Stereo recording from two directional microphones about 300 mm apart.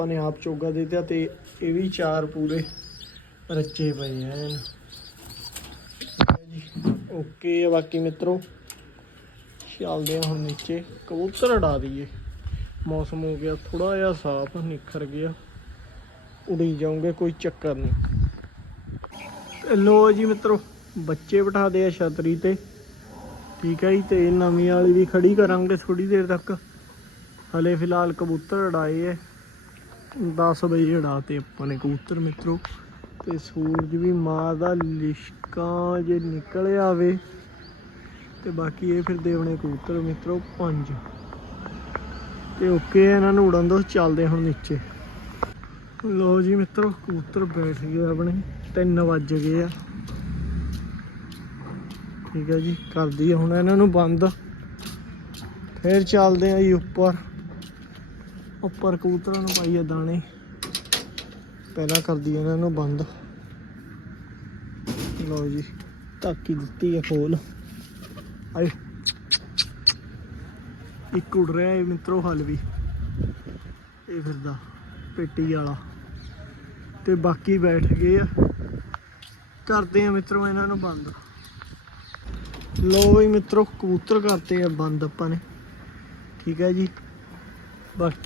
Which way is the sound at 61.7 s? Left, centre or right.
Centre.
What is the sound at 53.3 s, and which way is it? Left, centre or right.
Speech, left.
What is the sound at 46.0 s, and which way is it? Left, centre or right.
Speech, left.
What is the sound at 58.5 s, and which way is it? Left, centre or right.
Speech, left.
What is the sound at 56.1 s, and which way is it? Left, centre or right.
Speech, centre.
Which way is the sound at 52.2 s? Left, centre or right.
Centre.